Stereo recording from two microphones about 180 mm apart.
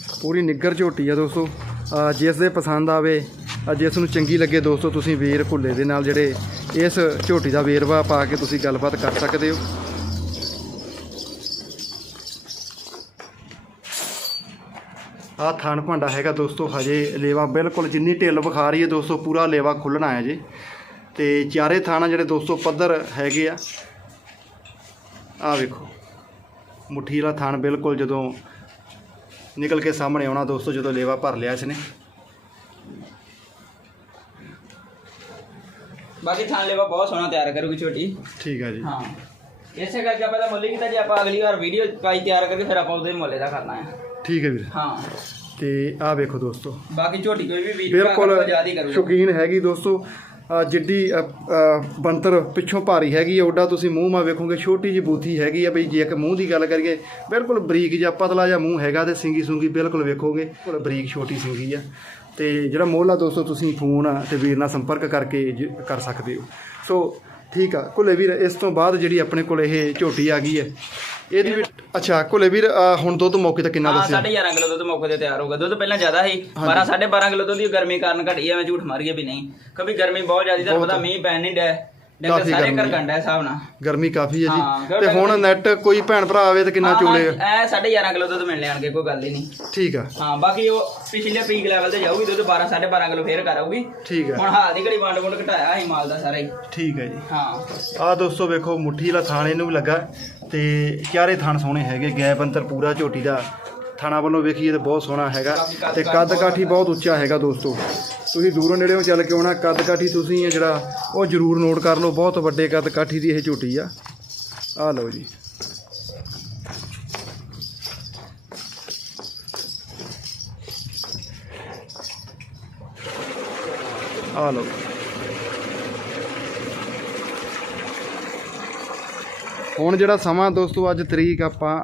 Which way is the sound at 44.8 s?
15° right (ahead or behind).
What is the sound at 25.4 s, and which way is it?
A man's voice, centre (ahead or behind).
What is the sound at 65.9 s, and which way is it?
A man's voice, 10° right (ahead or behind).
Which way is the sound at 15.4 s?
5° right (ahead or behind).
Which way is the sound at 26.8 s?
Centre (ahead or behind).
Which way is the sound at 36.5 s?
20° left (ahead or behind).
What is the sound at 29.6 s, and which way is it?
A man's voice, centre (ahead or behind).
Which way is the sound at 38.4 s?
5° right (ahead or behind).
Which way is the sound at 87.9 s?
Centre (ahead or behind).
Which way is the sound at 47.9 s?
10° right (ahead or behind).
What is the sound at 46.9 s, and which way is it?
A man's voice, 75° right (ahead or behind).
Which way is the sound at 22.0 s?
5° right (ahead or behind).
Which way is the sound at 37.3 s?
10° left (ahead or behind).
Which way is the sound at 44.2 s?
5° right (ahead or behind).